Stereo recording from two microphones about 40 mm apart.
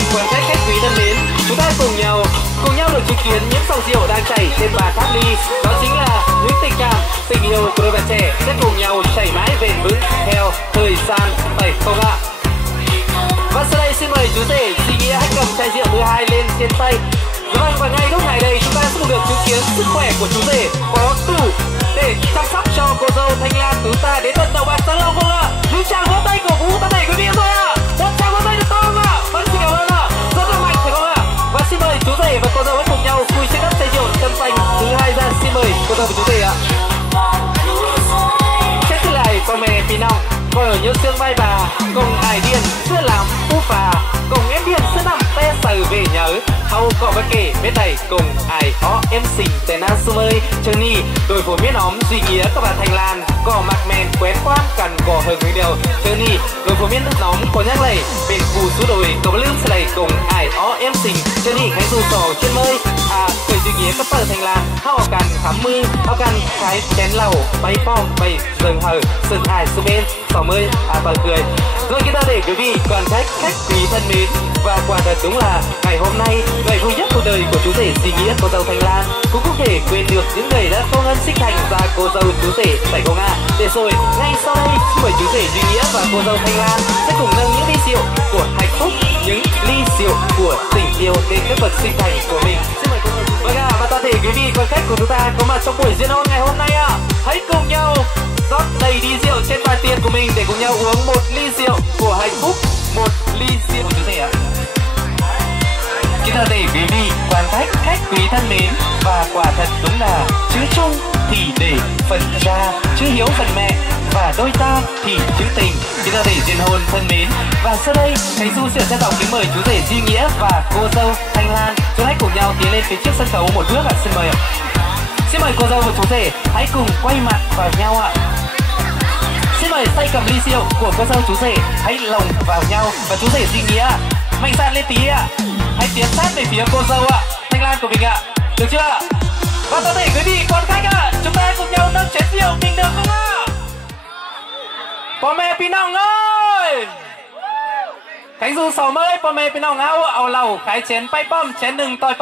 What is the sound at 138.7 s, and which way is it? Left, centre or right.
Speech, centre.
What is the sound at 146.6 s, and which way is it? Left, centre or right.
Speech, left.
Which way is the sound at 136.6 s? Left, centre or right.
Centre.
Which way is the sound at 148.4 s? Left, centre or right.
Left.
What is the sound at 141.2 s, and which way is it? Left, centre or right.
Music, centre.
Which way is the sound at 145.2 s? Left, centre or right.
Left.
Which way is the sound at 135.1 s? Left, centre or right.
Centre.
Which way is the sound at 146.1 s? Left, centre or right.
Left.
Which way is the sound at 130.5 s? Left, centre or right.
Centre.